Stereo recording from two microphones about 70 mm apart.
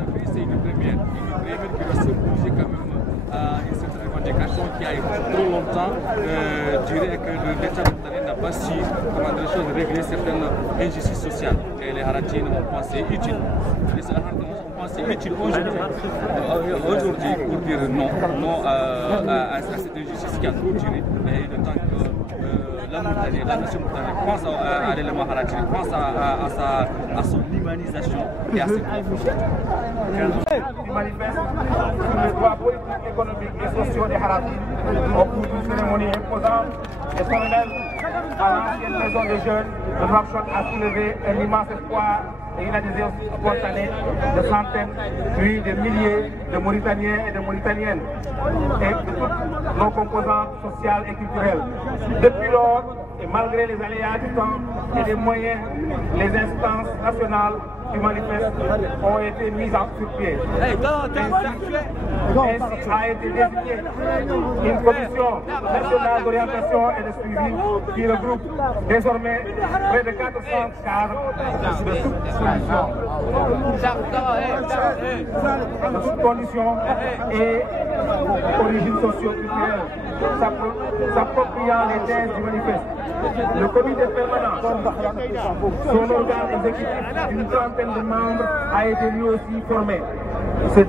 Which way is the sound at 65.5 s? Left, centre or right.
Centre.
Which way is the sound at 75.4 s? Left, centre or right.
Right.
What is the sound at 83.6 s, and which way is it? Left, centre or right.
Speech, right.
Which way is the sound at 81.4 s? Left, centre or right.
Centre.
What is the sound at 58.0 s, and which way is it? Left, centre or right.
A man's voice, centre.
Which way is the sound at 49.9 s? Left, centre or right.
Right.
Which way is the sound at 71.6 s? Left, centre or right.
Centre.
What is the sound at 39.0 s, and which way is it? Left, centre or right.
Speech, centre.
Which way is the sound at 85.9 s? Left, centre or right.
Right.